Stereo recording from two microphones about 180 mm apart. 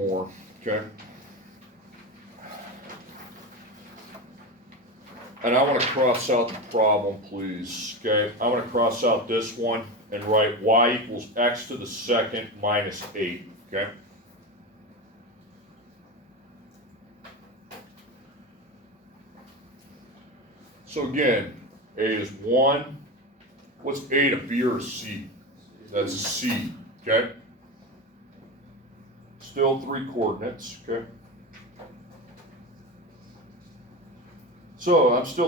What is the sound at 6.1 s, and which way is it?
Speech, 30° right (ahead or behind).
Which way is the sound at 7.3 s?
50° right (ahead or behind).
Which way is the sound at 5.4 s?
45° right (ahead or behind).